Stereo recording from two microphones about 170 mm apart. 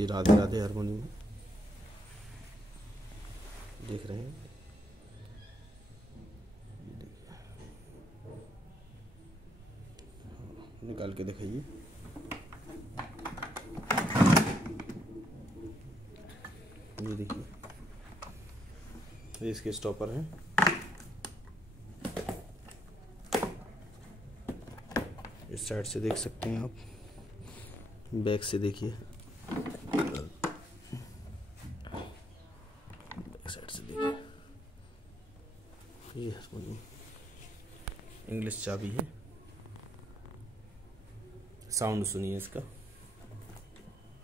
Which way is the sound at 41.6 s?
15° right (ahead or behind).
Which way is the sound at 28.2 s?
30° left (ahead or behind).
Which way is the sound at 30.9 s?
20° left (ahead or behind).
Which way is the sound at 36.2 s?
25° left (ahead or behind).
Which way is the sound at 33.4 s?
30° left (ahead or behind).